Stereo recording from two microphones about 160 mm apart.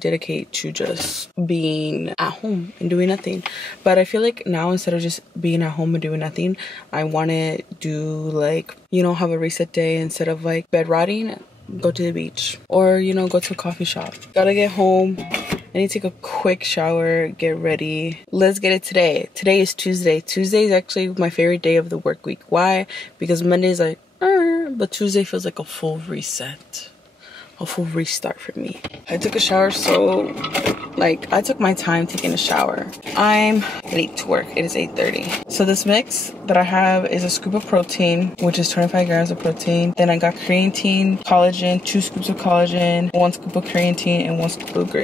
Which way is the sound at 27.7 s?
Centre (ahead or behind).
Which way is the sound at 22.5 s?
Centre (ahead or behind).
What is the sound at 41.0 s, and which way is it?
Speech, 5° left (ahead or behind).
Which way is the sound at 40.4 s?
75° left (ahead or behind).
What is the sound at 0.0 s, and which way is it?
Speech, centre (ahead or behind).